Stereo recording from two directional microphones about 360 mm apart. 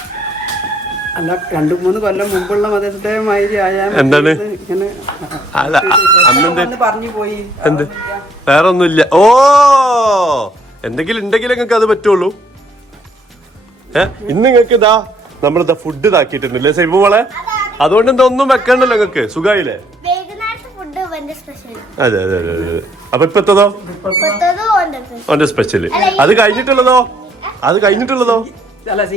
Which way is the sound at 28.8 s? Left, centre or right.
Centre.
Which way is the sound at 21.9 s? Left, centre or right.
Centre.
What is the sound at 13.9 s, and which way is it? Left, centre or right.
A man's voice, centre.